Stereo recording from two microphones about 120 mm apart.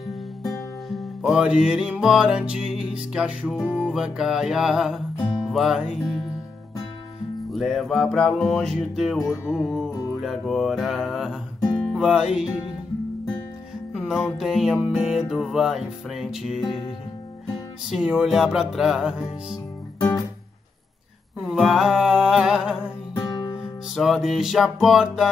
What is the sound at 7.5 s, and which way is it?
Music, centre (ahead or behind).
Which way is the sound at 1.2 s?
5° right (ahead or behind).